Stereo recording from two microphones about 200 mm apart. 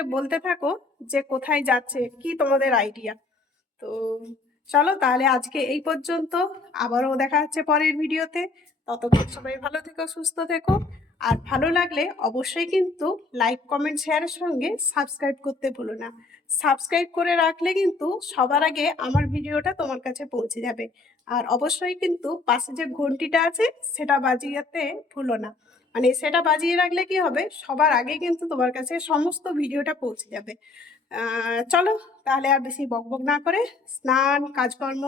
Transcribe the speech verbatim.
বলতে থাকো যে কোথায় যাচ্ছে, কি তোমাদের আইডিয়া। তো চলো তাহলে আজকে এই পর্যন্ত, আবারও দেখা হচ্ছে পরের ভিডিওতে। ততক্ষণ সবাই ভালো থেকো, সুস্থ থেকো, আর ভালো লাগলে অবশ্যই কিন্তু লাইক কমেন্ট শেয়ারের সঙ্গে সাবস্ক্রাইব করতে ভুলো না। সাবস্ক্রাইব করে রাখলে কিন্তু সবার আগে আমার ভিডিওটা তোমার কাছে পৌঁছে যাবে। আর অবশ্যই কিন্তু পাশে যে ঘন্টিটা আছে সেটা বাজিয়ে ভুলো না, মানে সেটা বাজিয়ে রাখলে কি হবে, সবার আগে কিন্তু তোমার কাছে সমস্ত ভিডিওটা পৌঁছে যাবে। চলো তাহলে আর বেশি বকবক না করে স্নান কাজকর্ম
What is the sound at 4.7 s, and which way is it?
A woman's voice, 5° right (ahead or behind).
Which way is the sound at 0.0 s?
5° right (ahead or behind).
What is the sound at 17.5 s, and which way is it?
Speech, centre (ahead or behind).